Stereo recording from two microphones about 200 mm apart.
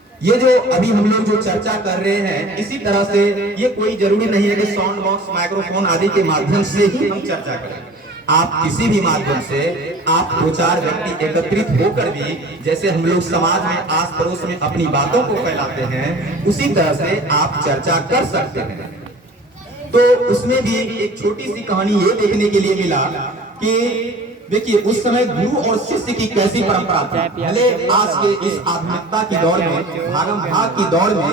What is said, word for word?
ये जो अभी हम लोग जो चर्चा कर रहे हैं, इसी तरह से ये कोई जरूरी नहीं है कि साउंड बॉक्स, माइक्रोफोन आदि के माध्यम से ही हम चर्चा करें। आप किसी भी माध्यम से आप दो चार व्यक्ति एकत्रित होकर भी, जैसे हम लोग समाज में आस पड़ोस में अपनी बातों को फैलाते हैं, उसी तरह से आप चर्चा कर सकते हैं। तो उसमें भी एक छोटी सी कहानी ये देखने के लिए मिला कि देखिए उस समय गुरु और शिष्य की कैसी परंपरा थी। भले आज के इस आधुनिकता की दौर में, भागम भाग की दौर में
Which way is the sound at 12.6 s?
55° right (ahead or behind).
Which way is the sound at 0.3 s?
55° right (ahead or behind).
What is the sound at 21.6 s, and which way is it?
A man's voice, 45° right (ahead or behind).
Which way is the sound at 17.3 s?
55° right (ahead or behind).